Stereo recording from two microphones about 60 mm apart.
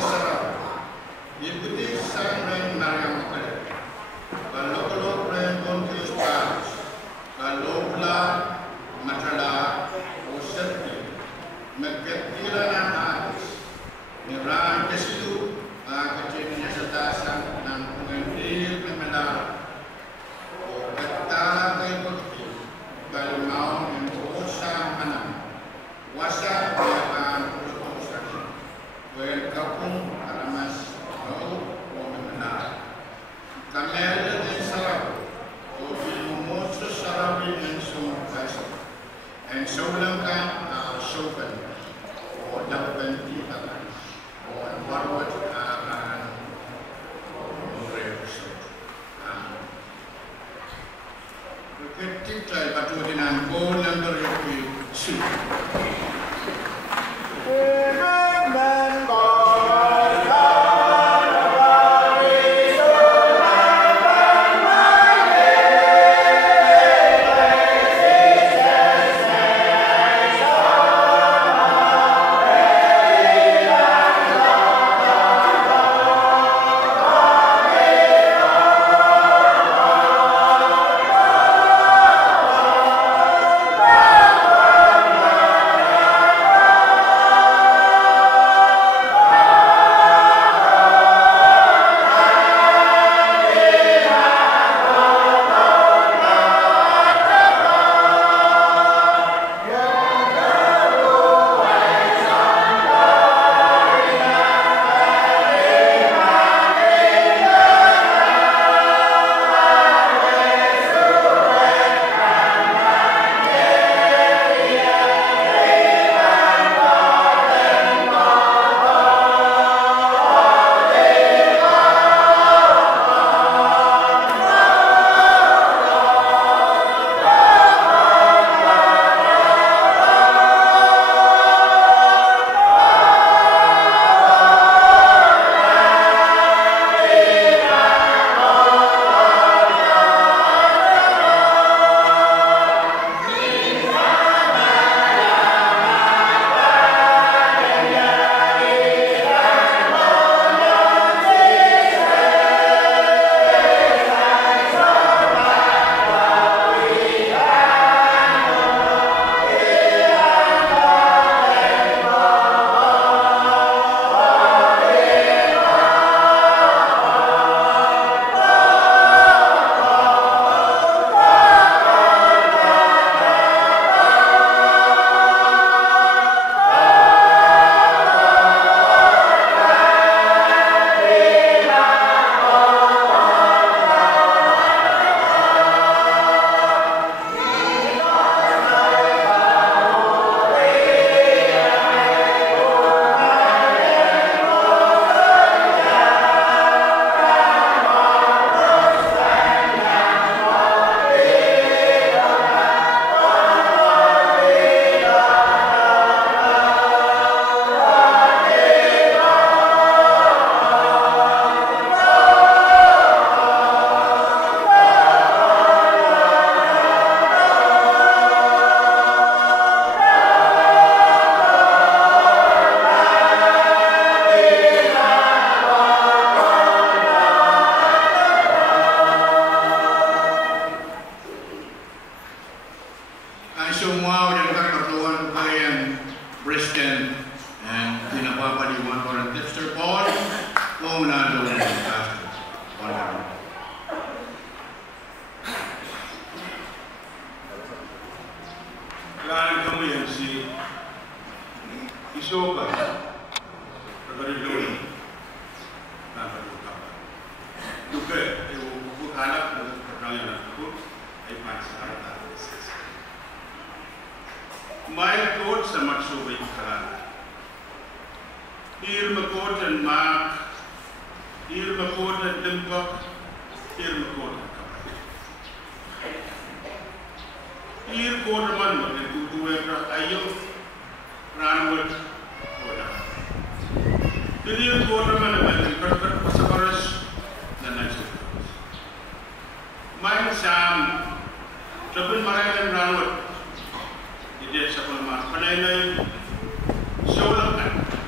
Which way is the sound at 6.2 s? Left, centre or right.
Centre.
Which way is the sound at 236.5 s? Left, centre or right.
Centre.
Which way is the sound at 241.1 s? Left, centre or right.
Centre.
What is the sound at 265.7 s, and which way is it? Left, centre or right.
A man's voice, centre.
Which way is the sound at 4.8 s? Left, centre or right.
Centre.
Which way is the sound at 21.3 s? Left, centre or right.
Centre.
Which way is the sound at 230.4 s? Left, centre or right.
Centre.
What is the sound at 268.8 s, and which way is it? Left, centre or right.
A man's voice, centre.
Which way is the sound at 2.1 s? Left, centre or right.
Centre.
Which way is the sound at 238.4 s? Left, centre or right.
Centre.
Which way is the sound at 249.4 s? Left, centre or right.
Centre.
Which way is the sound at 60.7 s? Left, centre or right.
Left.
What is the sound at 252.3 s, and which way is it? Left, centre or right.
A man's voice, centre.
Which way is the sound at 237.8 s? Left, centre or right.
Centre.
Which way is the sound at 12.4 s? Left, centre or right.
Centre.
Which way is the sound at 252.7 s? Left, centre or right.
Centre.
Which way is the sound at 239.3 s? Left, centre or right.
Centre.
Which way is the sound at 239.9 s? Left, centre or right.
Centre.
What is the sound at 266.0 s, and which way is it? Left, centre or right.
Speech, centre.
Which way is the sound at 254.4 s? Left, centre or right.
Centre.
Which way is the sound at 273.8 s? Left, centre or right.
Left.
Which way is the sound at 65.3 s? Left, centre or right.
Left.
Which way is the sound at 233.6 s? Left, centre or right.
Left.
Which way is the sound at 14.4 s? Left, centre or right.
Centre.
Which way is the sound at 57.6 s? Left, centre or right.
Left.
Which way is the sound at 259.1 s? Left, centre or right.
Centre.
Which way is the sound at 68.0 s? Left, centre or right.
Left.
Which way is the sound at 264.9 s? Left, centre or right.
Centre.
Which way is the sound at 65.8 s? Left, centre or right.
Left.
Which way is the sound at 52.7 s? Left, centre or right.
Centre.